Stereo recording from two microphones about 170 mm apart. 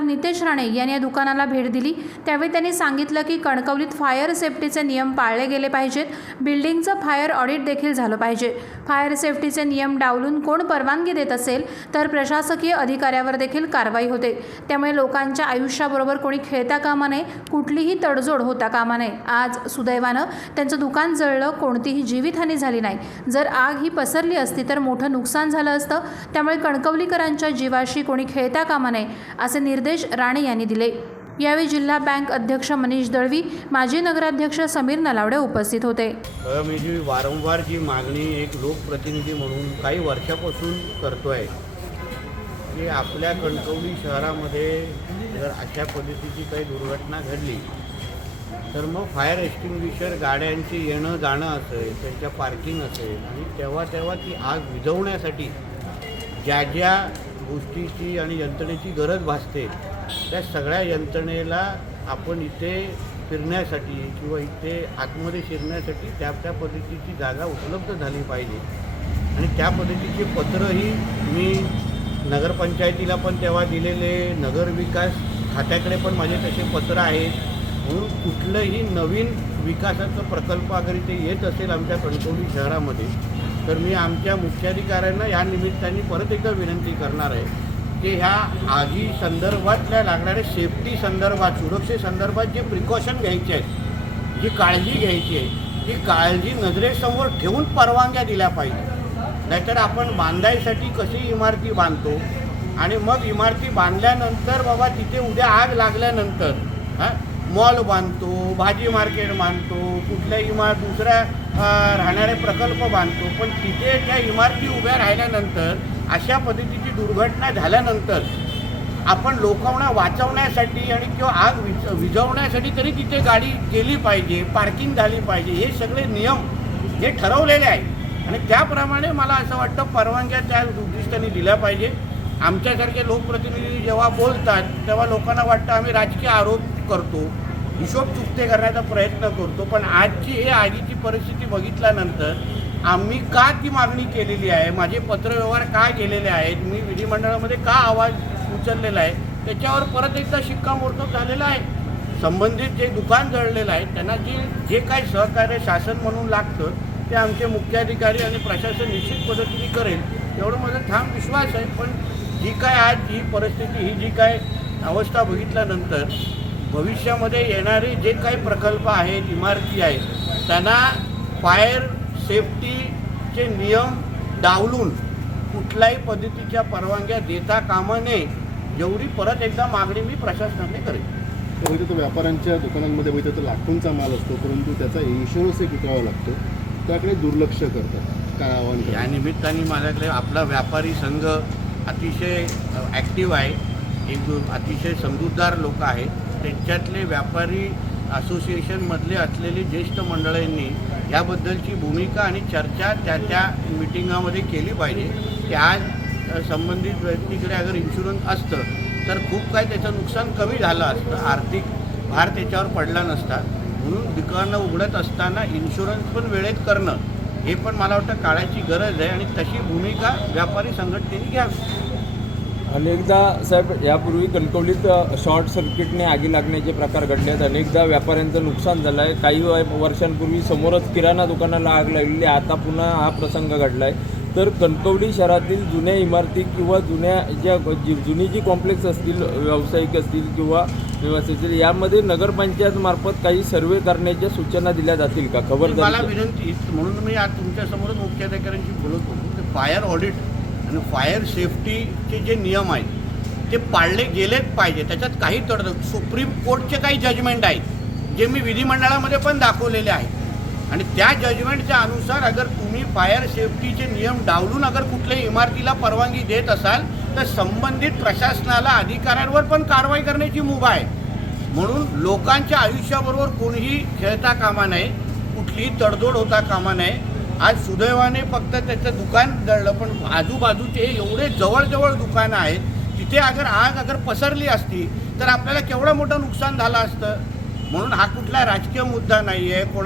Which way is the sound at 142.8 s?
25° right (ahead or behind).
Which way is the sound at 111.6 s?
25° right (ahead or behind).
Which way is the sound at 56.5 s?
35° right (ahead or behind).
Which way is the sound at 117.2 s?
25° right (ahead or behind).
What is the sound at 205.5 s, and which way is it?
Speech, 5° right (ahead or behind).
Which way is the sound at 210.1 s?
Centre (ahead or behind).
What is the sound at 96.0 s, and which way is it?
Speech, 30° right (ahead or behind).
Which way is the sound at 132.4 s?
35° right (ahead or behind).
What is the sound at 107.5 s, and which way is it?
Speech, 25° right (ahead or behind).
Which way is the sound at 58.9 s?
30° right (ahead or behind).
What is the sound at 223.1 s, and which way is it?
Speech, 35° left (ahead or behind).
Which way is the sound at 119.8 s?
20° right (ahead or behind).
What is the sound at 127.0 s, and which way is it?
Speech, 25° right (ahead or behind).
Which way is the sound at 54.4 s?
30° right (ahead or behind).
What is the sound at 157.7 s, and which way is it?
Speech, 25° right (ahead or behind).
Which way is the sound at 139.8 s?
25° right (ahead or behind).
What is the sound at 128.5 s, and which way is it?
Speech, 25° right (ahead or behind).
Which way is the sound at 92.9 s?
25° right (ahead or behind).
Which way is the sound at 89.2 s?
30° right (ahead or behind).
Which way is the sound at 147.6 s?
30° right (ahead or behind).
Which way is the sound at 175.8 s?
25° right (ahead or behind).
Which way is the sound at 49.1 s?
30° right (ahead or behind).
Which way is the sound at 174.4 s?
25° right (ahead or behind).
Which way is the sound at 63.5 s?
25° right (ahead or behind).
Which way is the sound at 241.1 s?
30° left (ahead or behind).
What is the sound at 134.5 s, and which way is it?
Speech, 25° right (ahead or behind).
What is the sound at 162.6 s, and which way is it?
Speech, 25° right (ahead or behind).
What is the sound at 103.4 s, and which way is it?
Speech, 25° right (ahead or behind).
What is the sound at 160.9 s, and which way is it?
Speech, 30° right (ahead or behind).